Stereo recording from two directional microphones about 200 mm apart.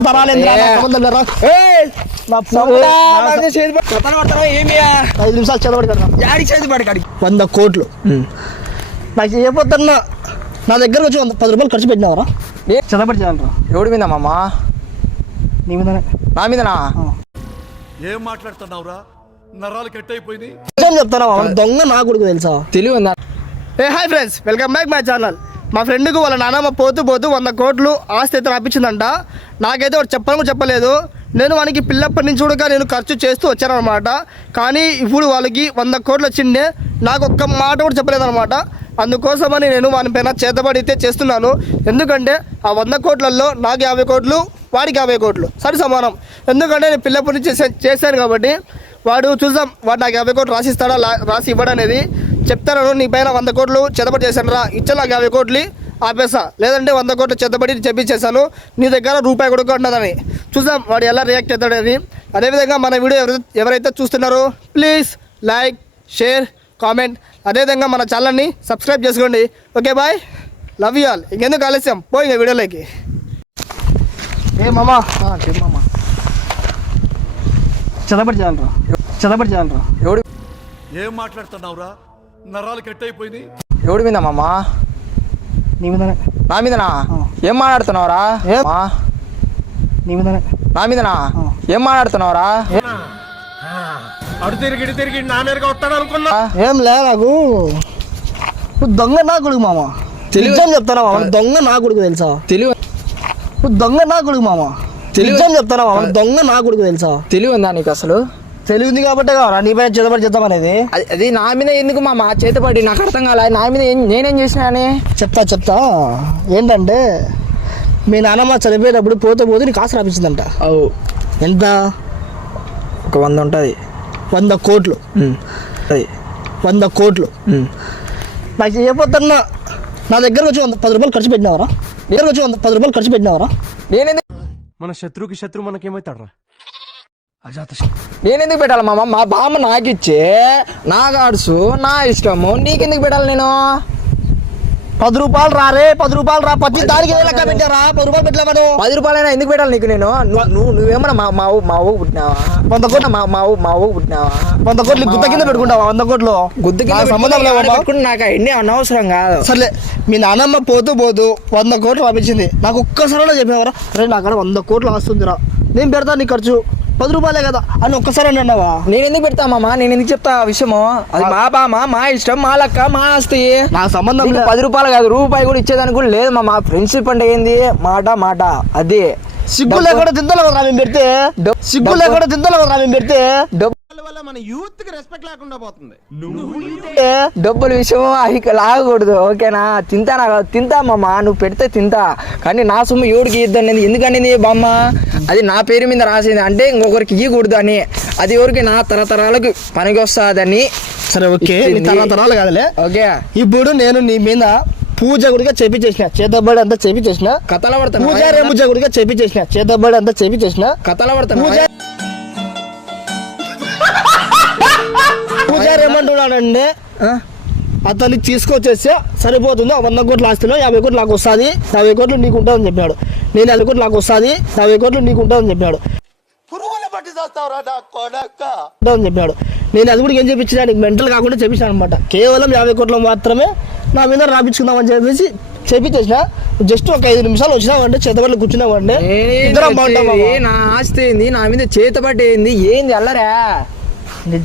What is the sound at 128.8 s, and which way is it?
A man's voice, 10° left (ahead or behind).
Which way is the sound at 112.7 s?
45° right (ahead or behind).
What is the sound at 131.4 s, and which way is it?
A man's voice, 45° right (ahead or behind).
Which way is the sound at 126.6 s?
60° right (ahead or behind).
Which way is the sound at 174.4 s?
5° left (ahead or behind).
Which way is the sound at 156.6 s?
30° left (ahead or behind).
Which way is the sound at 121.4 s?
60° right (ahead or behind).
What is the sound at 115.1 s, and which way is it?
Speech, 45° right (ahead or behind).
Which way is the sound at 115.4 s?
30° right (ahead or behind).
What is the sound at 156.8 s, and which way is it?
Speech, 20° left (ahead or behind).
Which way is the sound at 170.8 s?
Centre (ahead or behind).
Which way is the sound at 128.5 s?
5° right (ahead or behind).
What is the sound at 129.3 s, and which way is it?
Speech, 60° right (ahead or behind).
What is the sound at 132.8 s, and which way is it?
Speech, 40° right (ahead or behind).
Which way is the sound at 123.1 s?
35° right (ahead or behind).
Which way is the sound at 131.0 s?
40° right (ahead or behind).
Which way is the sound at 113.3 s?
20° right (ahead or behind).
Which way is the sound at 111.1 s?
20° left (ahead or behind).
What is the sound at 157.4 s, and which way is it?
A man's voice, 40° left (ahead or behind).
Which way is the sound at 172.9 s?
35° left (ahead or behind).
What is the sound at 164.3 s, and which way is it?
Speech, 5° left (ahead or behind).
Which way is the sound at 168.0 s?
35° left (ahead or behind).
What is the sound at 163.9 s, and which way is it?
Speech, 25° left (ahead or behind).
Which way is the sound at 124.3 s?
60° right (ahead or behind).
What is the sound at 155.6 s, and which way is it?
Speech, 5° right (ahead or behind).